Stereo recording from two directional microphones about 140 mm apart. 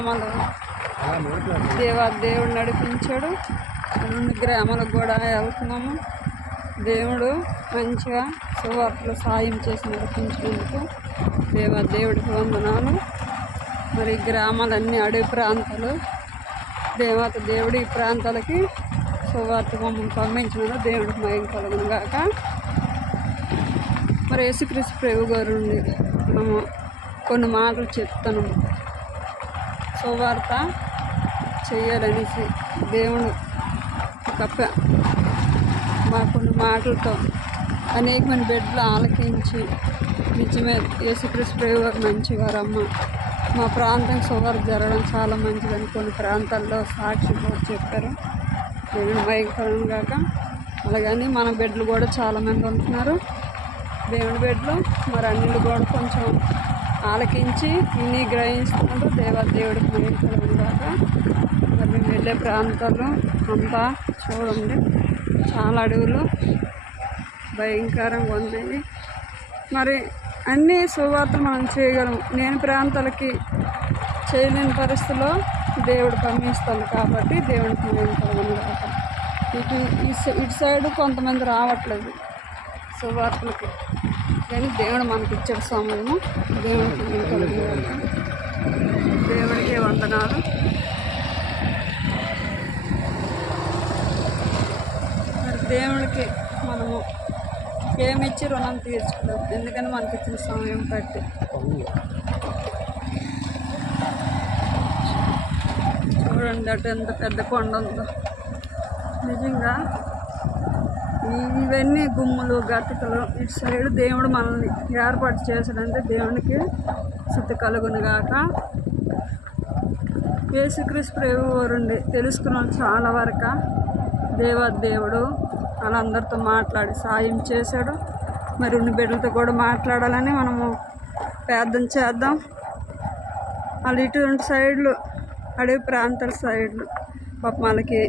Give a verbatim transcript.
దేవా దేవుడు నడిపించాడు. అన్ని గ్రామాలకు కూడా వెళ్తున్నాము. దేవుడు మంచిగా సువార్తలు సాయం చేసి నడిపించినందుకు దేవా దేవుడికి వందనాలు. మరి గ్రామాలన్నీ అడవి ప్రాంతాలు దేవాత దేవుడు ఈ ప్రాంతాలకి సువార్త మమ్మల్ని పంపించిన దేవుడికి మహిమ కలుగును గాక. మరి యేసుక్రీస్తు ప్రభు గారు మనము కొన్ని మాటలు చెప్తాను. సువార్త చేయాలనేసి దేవుడు ఒక మా కొన్ని మాటలతో అనేక మంది బిడ్డలు ఆలకించి నిజమే యేసుక్రీస్తు ప్రభు గారు మంచివారమ్మ, మా ప్రాంతం సువార్త జరగడం చాలా మంచిదని కొన్ని ప్రాంతాల్లో సాక్షి కూడా చెప్పారు. దేవుడు భయంకరం కాక అలాగని మన బిడ్డలు కూడా చాలామంది ఉంటున్నారు. దేవుడి బిడ్డలు మరి అన్నిళ్ళు కూడా కొంచెం ఆలకించి ఇన్ని గ్రహిస్తున్నారు. దేవా దేవుడికి భయంకరం కాక మరి మేము వెళ్ళే ప్రాంతాలు అంతా చూడండి, చాలా అడవులు భయంకరంగా ఉన్నాయి. మరి అన్నీ సువార్తలు మనం చేయగలం. నేను ప్రాంతాలకి చేయలేని పరిస్థితుల్లో దేవుడు పంపిస్తాను కాబట్టి దేవుడికి భయంకరం కాక. ఇటు ఇటు సైడు కొంతమంది రావట్లేదు సువార్తలకి, కానీ దేవుడు మనకి ఇచ్చాడు సమయము. దేవుడికి దేవుడికే వందనాలు. మరి దేవుడికి మనము ఏమిచ్చి రుణం తీర్చుకోలేము, ఎందుకని మనకి ఇచ్చిన సమయం బట్టి. చూడండి అటు ఎంత పెద్ద కొండ ఉందో. నిజంగా ఇవన్నీ గుమ్ములు గతికలు ఇటు సైడ్ దేవుడు మనల్ని ఏర్పాటు చేశాడంటే దేవునికి స్తుతి కలుగును గాక. యేసుక్రీస్తు ప్రభు వారుండి తెలుసుకున్నాం చాలా వరకు. దేవా దేవుడు వాళ్ళందరితో మాట్లాడి సాయం చేశాడు. మరి ఉన్న బిడ్డలతో కూడా మాట్లాడాలని మనము ప్రార్థన చేద్దాం. వాళ్ళు ఇటువంటి సైడ్లు అడవి ప్రాంతాల సైడ్లు పాప వాళ్ళకి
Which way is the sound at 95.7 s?
5° right (ahead or behind).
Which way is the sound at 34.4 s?
40° right (ahead or behind).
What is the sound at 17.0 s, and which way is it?
Speech, 25° right (ahead or behind).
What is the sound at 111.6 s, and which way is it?
Speech, 20° right (ahead or behind).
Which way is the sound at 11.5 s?
30° right (ahead or behind).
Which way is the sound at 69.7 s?
15° right (ahead or behind).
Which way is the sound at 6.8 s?
25° right (ahead or behind).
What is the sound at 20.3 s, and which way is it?
Speech, 25° right (ahead or behind).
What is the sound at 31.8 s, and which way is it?
Speech, 30° right (ahead or behind).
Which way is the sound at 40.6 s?
40° right (ahead or behind).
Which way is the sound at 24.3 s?
30° right (ahead or behind).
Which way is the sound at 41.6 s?
30° right (ahead or behind).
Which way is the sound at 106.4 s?
Centre (ahead or behind).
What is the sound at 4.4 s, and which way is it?
Speech, 30° right (ahead or behind).